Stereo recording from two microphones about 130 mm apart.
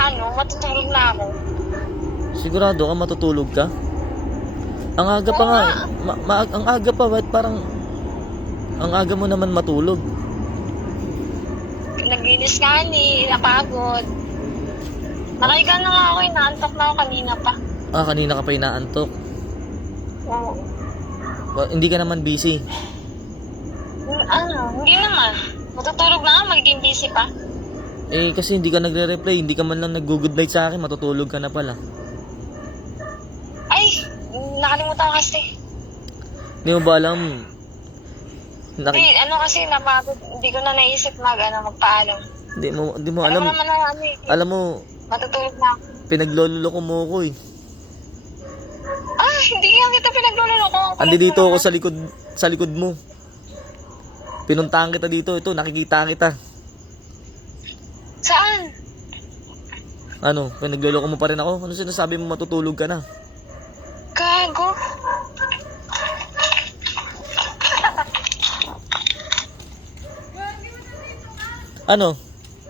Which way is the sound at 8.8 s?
35° right (ahead or behind).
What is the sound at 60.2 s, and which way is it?
A man's voice, 35° right (ahead or behind).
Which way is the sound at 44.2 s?
30° right (ahead or behind).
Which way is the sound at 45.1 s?
25° left (ahead or behind).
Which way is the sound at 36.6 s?
30° right (ahead or behind).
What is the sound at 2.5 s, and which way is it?
A man's voice, 35° right (ahead or behind).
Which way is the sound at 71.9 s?
40° right (ahead or behind).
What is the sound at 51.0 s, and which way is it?
Speech, 30° right (ahead or behind).